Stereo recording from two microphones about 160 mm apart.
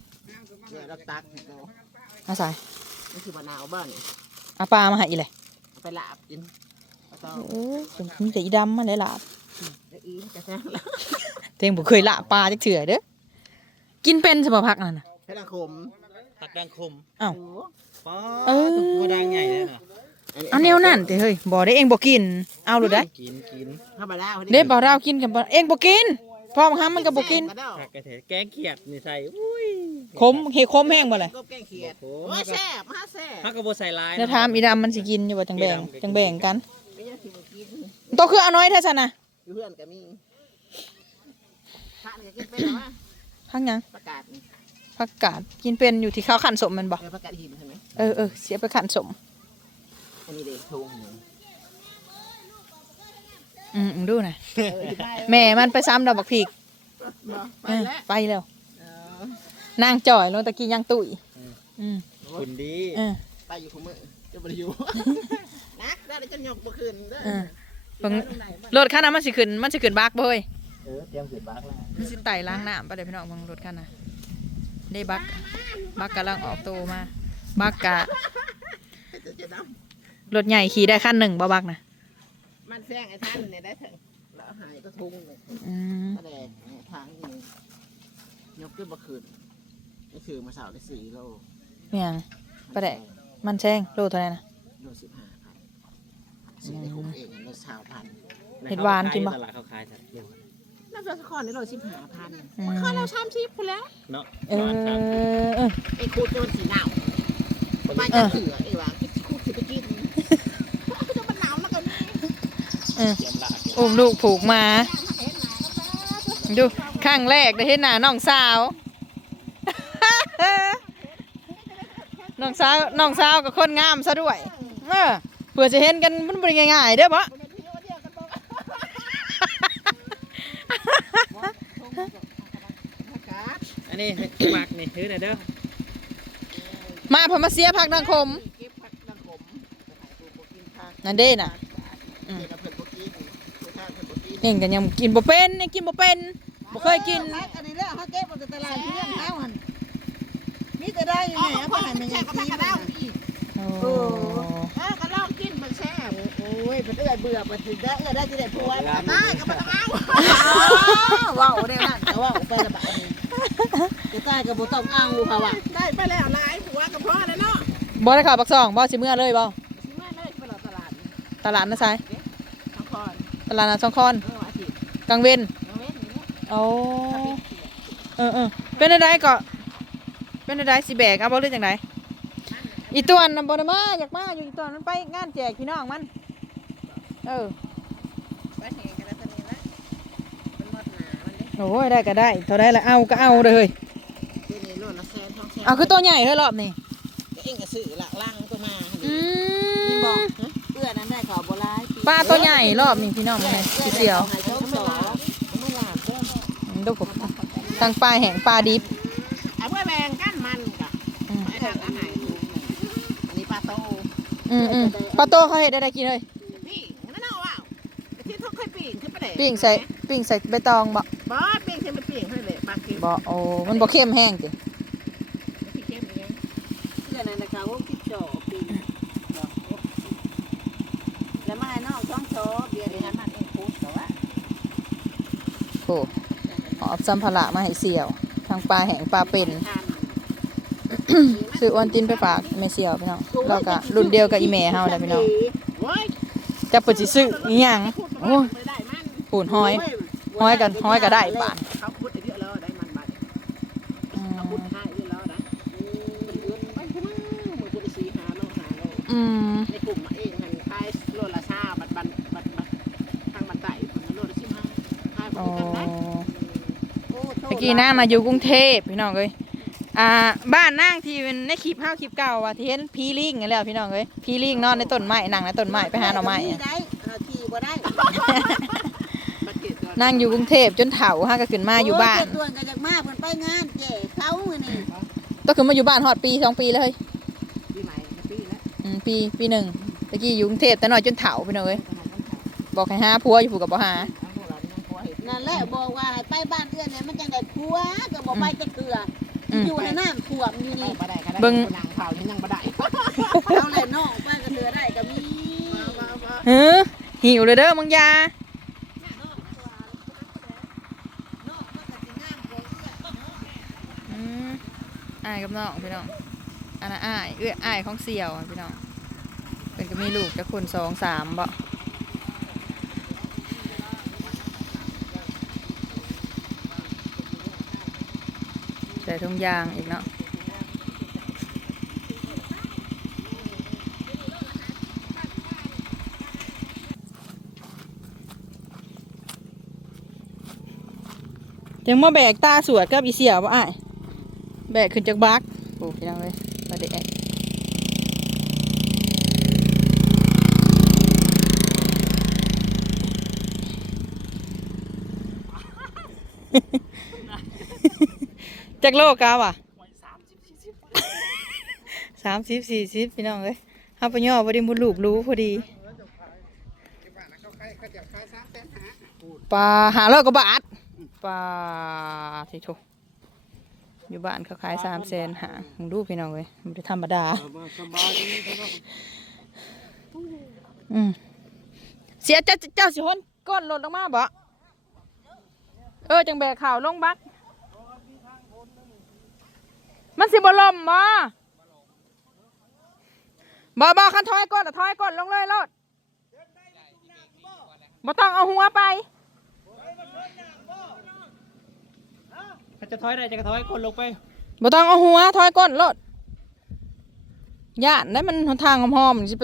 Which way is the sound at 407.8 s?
20° right (ahead or behind).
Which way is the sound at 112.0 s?
70° left (ahead or behind).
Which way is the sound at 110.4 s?
90° left.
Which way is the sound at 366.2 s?
40° left (ahead or behind).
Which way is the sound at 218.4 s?
15° right (ahead or behind).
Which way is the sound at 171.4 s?
30° right (ahead or behind).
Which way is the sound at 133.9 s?
90° right.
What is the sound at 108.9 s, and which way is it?
Vehicle, 80° left.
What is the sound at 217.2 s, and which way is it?
Vehicle, 20° right (ahead or behind).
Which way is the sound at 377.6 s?
25° right (ahead or behind).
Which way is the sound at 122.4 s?
15° right (ahead or behind).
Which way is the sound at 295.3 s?
25° left (ahead or behind).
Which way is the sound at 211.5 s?
10° right (ahead or behind).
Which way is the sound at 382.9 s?
40° right (ahead or behind).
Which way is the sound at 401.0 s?
40° right (ahead or behind).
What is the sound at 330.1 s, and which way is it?
Vehicle, 30° left (ahead or behind).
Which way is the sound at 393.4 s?
15° right (ahead or behind).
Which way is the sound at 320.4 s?
15° left (ahead or behind).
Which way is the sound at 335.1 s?
40° left (ahead or behind).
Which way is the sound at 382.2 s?
5° right (ahead or behind).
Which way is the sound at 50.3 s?
10° right (ahead or behind).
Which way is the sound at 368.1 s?
40° left (ahead or behind).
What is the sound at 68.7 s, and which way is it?
Speech, 5° right (ahead or behind).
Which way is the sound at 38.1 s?
25° right (ahead or behind).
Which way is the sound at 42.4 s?
20° right (ahead or behind).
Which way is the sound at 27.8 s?
90° right.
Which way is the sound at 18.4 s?
35° right (ahead or behind).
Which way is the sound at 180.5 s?
25° right (ahead or behind).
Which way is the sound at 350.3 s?
5° left (ahead or behind).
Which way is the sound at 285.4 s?
25° right (ahead or behind).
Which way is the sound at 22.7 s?
15° right (ahead or behind).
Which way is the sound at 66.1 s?
90° left.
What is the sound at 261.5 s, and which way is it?
Vehicle, 10° right (ahead or behind).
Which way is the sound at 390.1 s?
15° right (ahead or behind).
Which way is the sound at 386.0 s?
30° right (ahead or behind).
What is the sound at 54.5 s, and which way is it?
Speech, 55° right (ahead or behind).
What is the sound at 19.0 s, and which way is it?
Speech, 70° right (ahead or behind).